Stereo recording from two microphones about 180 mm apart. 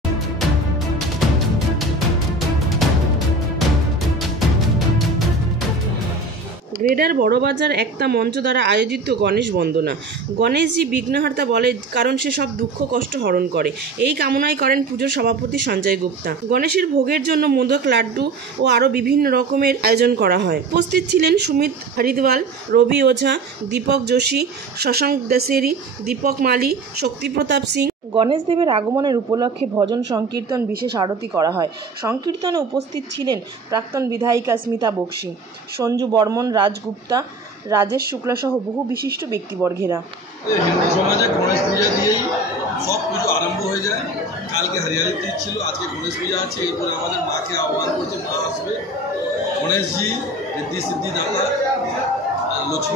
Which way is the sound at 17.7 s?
70° right (ahead or behind).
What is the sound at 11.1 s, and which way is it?
A woman's voice, 60° right (ahead or behind).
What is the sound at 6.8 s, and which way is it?
A woman's voice, 55° right (ahead or behind).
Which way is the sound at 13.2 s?
60° right (ahead or behind).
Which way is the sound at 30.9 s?
20° right (ahead or behind).